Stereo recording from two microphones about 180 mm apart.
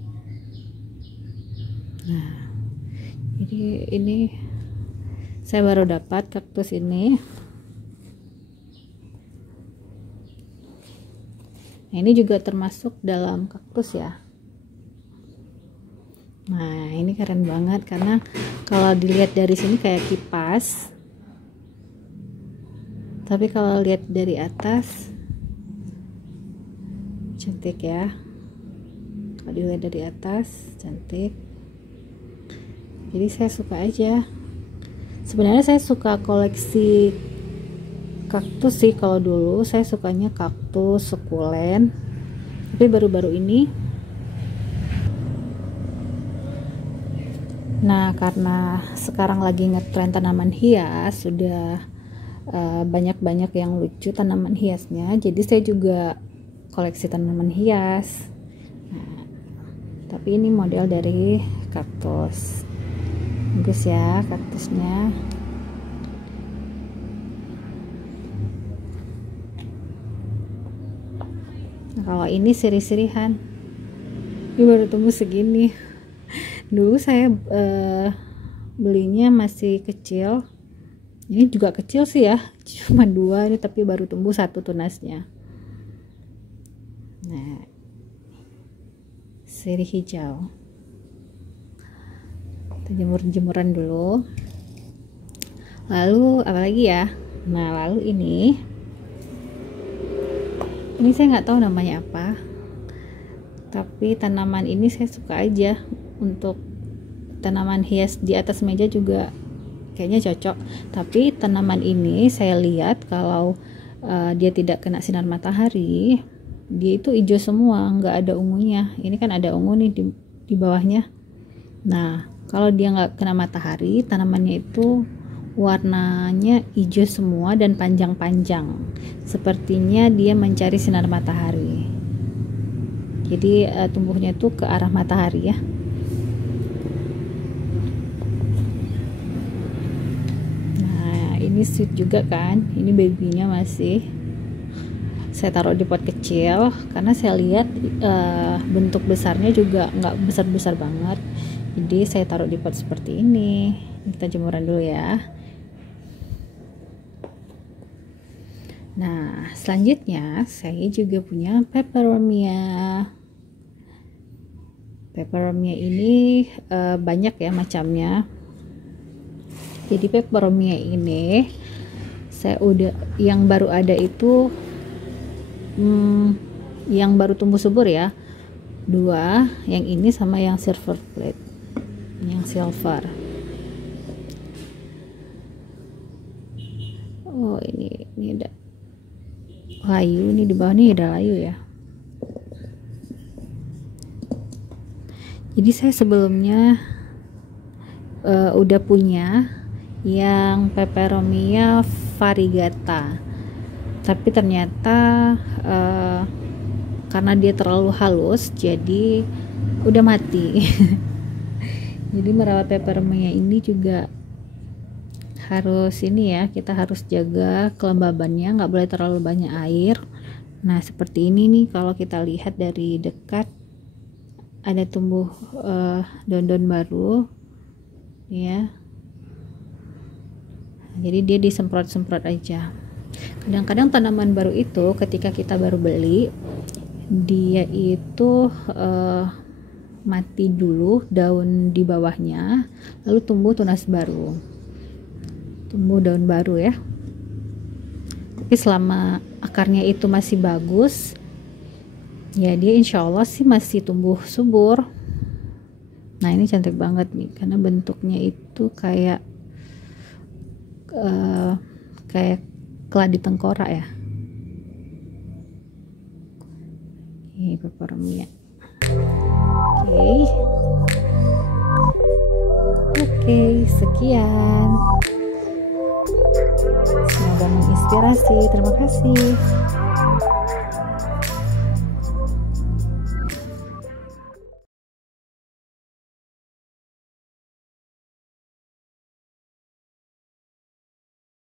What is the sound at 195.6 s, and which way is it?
A woman's voice, 55° left (ahead or behind).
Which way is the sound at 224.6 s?
35° left (ahead or behind).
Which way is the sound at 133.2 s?
35° left (ahead or behind).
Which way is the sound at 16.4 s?
35° left (ahead or behind).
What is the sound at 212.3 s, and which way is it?
A woman's voice, 55° left (ahead or behind).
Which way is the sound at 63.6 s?
20° left (ahead or behind).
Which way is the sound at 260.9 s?
45° left (ahead or behind).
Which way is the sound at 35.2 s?
25° left (ahead or behind).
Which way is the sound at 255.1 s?
35° left (ahead or behind).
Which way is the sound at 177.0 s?
40° left (ahead or behind).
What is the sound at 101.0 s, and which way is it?
A woman's voice, 35° left (ahead or behind).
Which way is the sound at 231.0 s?
45° left (ahead or behind).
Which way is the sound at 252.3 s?
50° left (ahead or behind).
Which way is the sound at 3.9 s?
45° left (ahead or behind).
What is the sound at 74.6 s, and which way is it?
Speech, 35° left (ahead or behind).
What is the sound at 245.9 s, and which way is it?
Speech, 50° left (ahead or behind).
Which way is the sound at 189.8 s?
40° left (ahead or behind).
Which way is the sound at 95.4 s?
40° left (ahead or behind).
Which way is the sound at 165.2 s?
35° left (ahead or behind).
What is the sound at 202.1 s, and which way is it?
A woman's voice, 40° left (ahead or behind).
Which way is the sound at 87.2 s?
30° left (ahead or behind).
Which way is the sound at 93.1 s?
40° left (ahead or behind).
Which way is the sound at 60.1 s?
20° left (ahead or behind).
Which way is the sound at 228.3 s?
35° left (ahead or behind).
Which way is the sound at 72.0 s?
35° left (ahead or behind).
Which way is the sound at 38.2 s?
25° left (ahead or behind).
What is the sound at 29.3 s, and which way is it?
A woman's voice, 30° left (ahead or behind).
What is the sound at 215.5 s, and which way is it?
Speech, 55° left (ahead or behind).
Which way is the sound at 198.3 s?
55° left (ahead or behind).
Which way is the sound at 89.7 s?
30° left (ahead or behind).